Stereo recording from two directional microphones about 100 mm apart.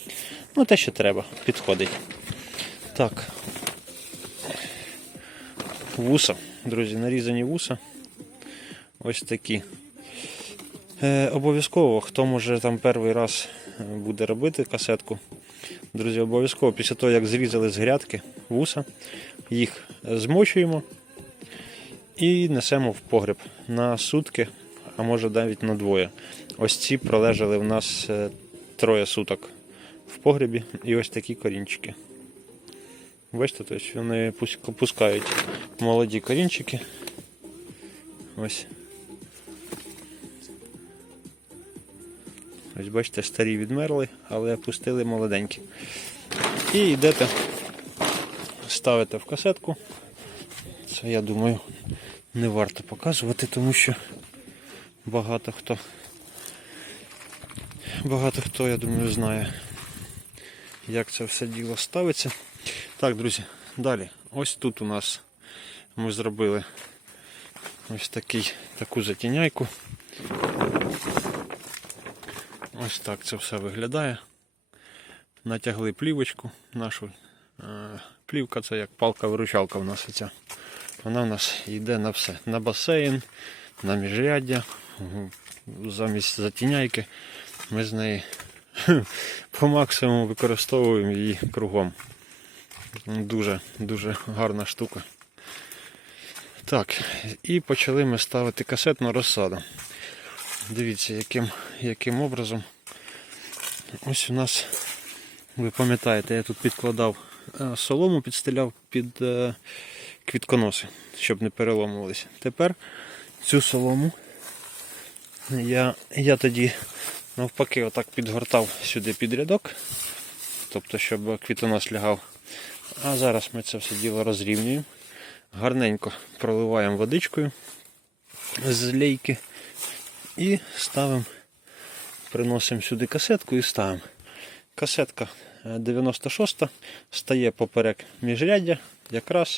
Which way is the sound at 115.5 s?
10° right (ahead or behind).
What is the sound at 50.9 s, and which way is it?
Speech, 20° right (ahead or behind).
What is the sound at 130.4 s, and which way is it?
Speech, 5° right (ahead or behind).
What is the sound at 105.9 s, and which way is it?
Speech, 20° right (ahead or behind).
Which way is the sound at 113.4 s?
35° right (ahead or behind).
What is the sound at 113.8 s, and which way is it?
Speech, 60° right (ahead or behind).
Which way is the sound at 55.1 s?
15° right (ahead or behind).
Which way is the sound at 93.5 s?
20° right (ahead or behind).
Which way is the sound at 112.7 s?
15° right (ahead or behind).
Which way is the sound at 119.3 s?
15° left (ahead or behind).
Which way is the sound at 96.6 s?
15° right (ahead or behind).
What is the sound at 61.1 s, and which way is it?
Speech, 20° left (ahead or behind).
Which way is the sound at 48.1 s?
50° right (ahead or behind).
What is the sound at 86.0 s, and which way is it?
Speech, 35° right (ahead or behind).